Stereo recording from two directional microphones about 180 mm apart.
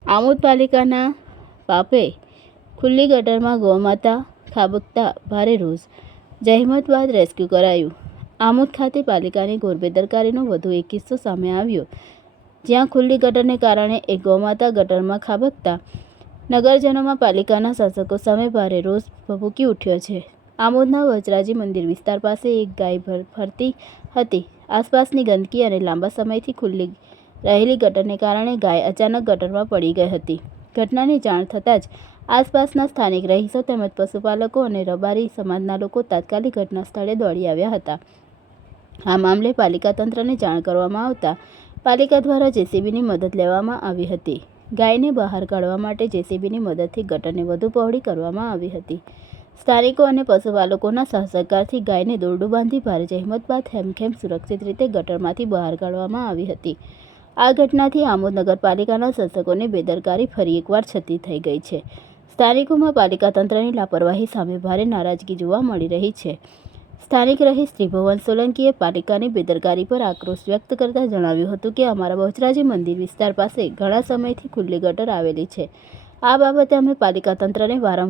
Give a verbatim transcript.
આમોદ પાલિકાના પાપે ખુલ્લી ગટરમાં ગૌમાતા ખાબકતા ભારે રોષ, જહેમત બાદ રેસ્ક્યુ કરાયું. આમોદ ખાતે પાલિકાની ઘોર બેદરકારીનો વધુ એક કિસ્સો સામે આવ્યો, જ્યાં ખુલ્લી ગટરને કારણે એક ગૌમાતા ગટરમાં ખાબકતા નગરજનોમાં પાલિકાના શાસકો સામે ભારે રોષ ભભૂકી ઉઠ્યો છે. આમોદના વચરાજી મંદિર વિસ્તાર પાસે એક ગાય ફરતી હતી. આસપાસની ગંદકી અને લાંબા સમયથી ખુલ્લી રહેલી ગટરને કારણે ગાય અચાનક ગટરમાં પડી ગઈ હતી. ઘટનાની જાણ થતાં જ આસપાસના સ્થાનિક રહીશો તેમજ પશુપાલકો અને રબારી સમાજના લોકો તાત્કાલિક ઘટના સ્થળે દોડી આવ્યા હતા. આ મામલે પાલિકા તંત્રને જાણ કરવામાં આવતા પાલિકા દ્વારા જેસીબીની મદદ લેવામાં આવી હતી. ગાયને બહાર કાઢવા માટે જેસીબીની મદદથી ગટરને વધુ પહોળી કરવામાં આવી હતી. સ્થાનિકો અને પશુપાલકોના સહસહકારથી ગાયને દોરડું બાંધી ભારે જહેમત બાદ હેમખેમ સુરક્ષિત રીતે ગટરમાંથી બહાર કાઢવામાં આવી હતી. આ ઘટનાથી આમોદ નગરપાલિકાના શાસકોની બેદરકારી ફરી એકવાર છતી થઈ ગઈ છે. સ્થાનિકોમાં પાલિકા તંત્રની લાપરવાહી સામે ભારે નારાજગી જોવા મળી રહી છે. સ્થાનિક રહીશ ત્રિભુવન સોલંકીએ પાલિકાની બેદરકારી પર આક્રોશ વ્યક્ત કરતા જણાવ્યું હતું કે અમારા બહુચરાજી મંદિર વિસ્તાર પાસે ઘણા સમયથી ખુલ્લી ગટર આવેલી છે. આ બાબતે અમે પાલિકા તંત્રને વારંવાર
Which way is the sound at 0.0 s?
30° right (ahead or behind).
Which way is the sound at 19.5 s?
20° right (ahead or behind).